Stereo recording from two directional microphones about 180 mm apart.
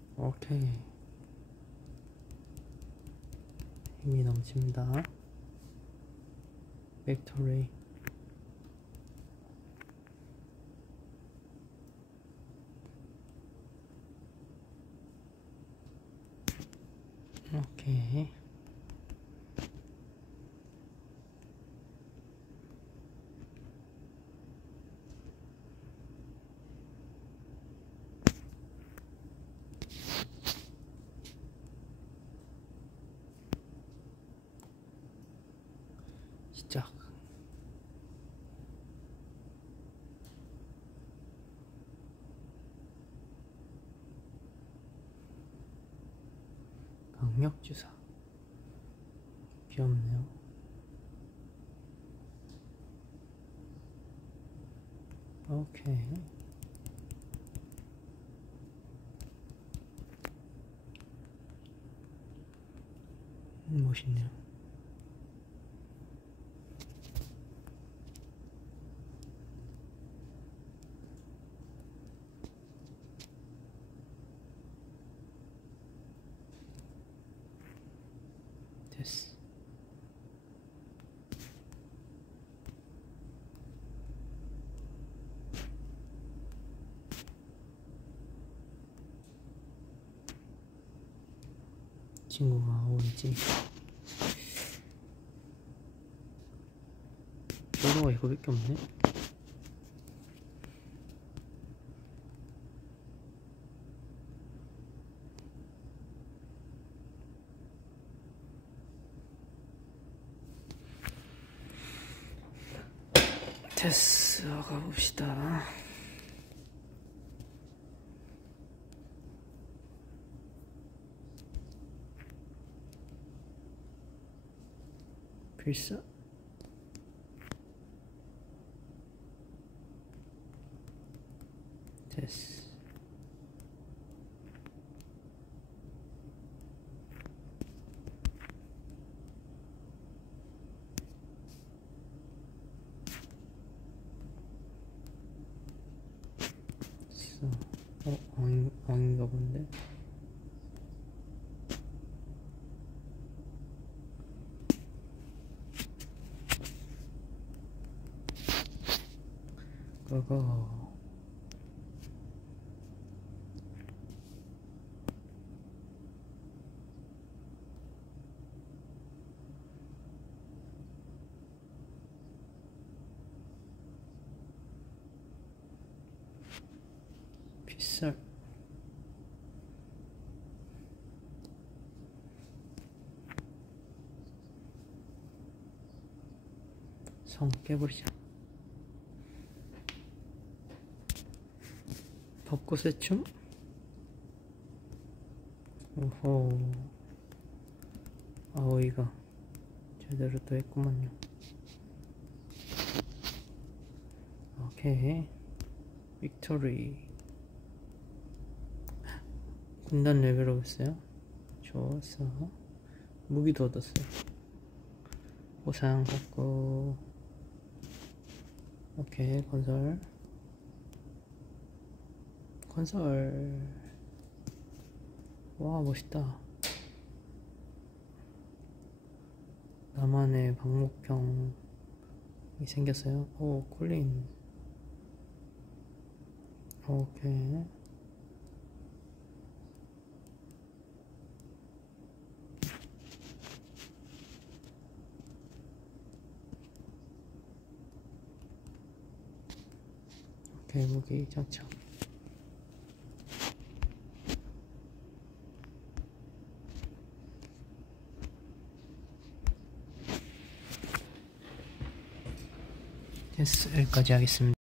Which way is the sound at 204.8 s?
10° left (ahead or behind).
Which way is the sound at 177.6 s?
10° left (ahead or behind).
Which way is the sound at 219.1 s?
20° left (ahead or behind).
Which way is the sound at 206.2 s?
10° left (ahead or behind).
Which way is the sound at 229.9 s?
15° left (ahead or behind).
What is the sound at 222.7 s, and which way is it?
Speech, 15° left (ahead or behind).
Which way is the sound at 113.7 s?
10° left (ahead or behind).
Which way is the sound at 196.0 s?
10° left (ahead or behind).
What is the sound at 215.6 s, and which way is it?
Speech, 5° left (ahead or behind).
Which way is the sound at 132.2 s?
10° left (ahead or behind).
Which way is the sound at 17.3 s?
5° left (ahead or behind).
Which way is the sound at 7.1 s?
10° left (ahead or behind).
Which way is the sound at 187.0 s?
10° left (ahead or behind).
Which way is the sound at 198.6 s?
10° left (ahead or behind).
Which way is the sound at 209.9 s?
15° left (ahead or behind).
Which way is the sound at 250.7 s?
20° left (ahead or behind).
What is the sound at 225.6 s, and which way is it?
Speech, 5° left (ahead or behind).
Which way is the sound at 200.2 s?
10° left (ahead or behind).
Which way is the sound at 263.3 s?
10° left (ahead or behind).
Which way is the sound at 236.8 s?
10° left (ahead or behind).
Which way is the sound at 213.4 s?
10° left (ahead or behind).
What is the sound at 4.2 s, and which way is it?
Speech, 10° left (ahead or behind).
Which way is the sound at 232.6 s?
15° left (ahead or behind).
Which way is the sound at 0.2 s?
10° left (ahead or behind).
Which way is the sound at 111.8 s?
15° left (ahead or behind).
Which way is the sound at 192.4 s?
10° left (ahead or behind).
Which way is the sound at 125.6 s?
10° left (ahead or behind).